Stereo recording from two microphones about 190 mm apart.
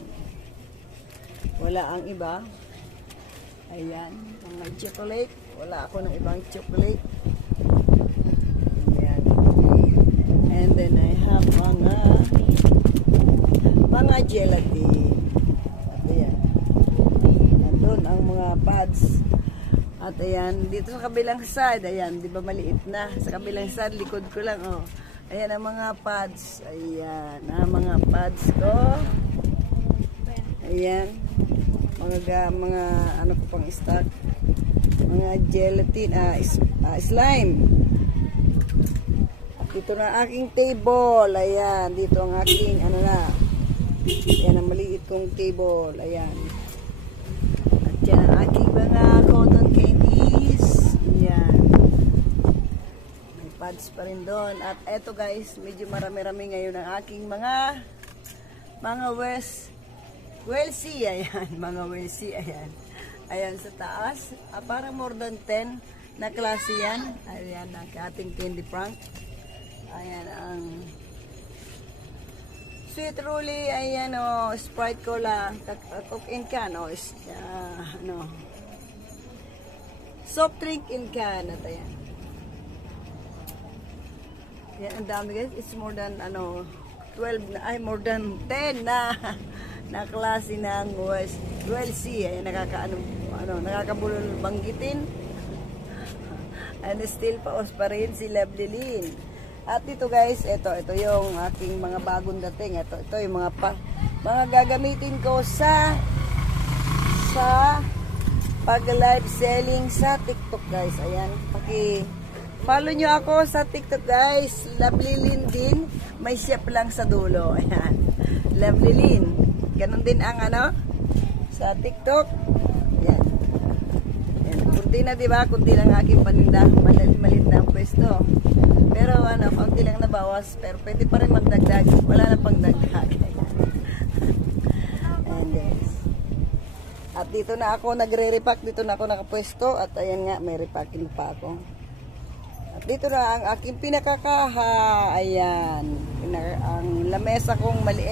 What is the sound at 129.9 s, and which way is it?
Speech, centre (ahead or behind).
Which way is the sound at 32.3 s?
60° right (ahead or behind).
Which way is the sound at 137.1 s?
15° right (ahead or behind).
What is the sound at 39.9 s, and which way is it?
Speech, 40° right (ahead or behind).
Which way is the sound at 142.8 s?
20° right (ahead or behind).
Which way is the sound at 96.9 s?
10° right (ahead or behind).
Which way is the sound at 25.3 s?
15° right (ahead or behind).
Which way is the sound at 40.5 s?
20° right (ahead or behind).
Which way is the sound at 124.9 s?
5° left (ahead or behind).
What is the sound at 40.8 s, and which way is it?
Speech, 5° right (ahead or behind).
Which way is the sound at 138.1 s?
25° right (ahead or behind).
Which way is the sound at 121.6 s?
30° right (ahead or behind).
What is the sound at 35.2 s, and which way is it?
Speech, 60° right (ahead or behind).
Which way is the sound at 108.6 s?
15° right (ahead or behind).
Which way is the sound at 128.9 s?
Centre (ahead or behind).